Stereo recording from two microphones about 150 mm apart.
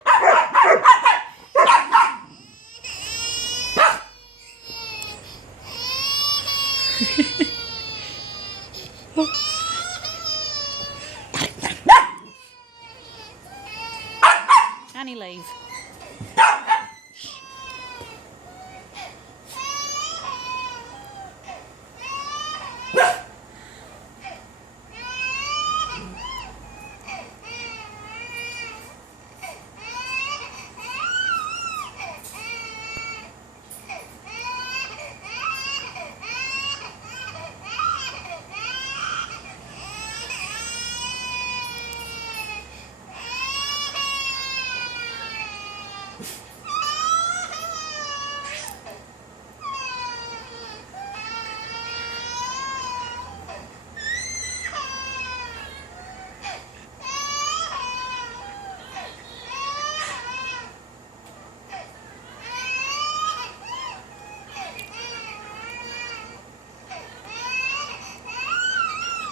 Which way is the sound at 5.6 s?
25° left (ahead or behind).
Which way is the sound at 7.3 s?
35° left (ahead or behind).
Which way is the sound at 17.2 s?
10° left (ahead or behind).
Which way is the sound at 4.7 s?
30° left (ahead or behind).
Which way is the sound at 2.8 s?
65° left (ahead or behind).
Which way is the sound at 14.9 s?
Centre (ahead or behind).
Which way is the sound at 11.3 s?
10° right (ahead or behind).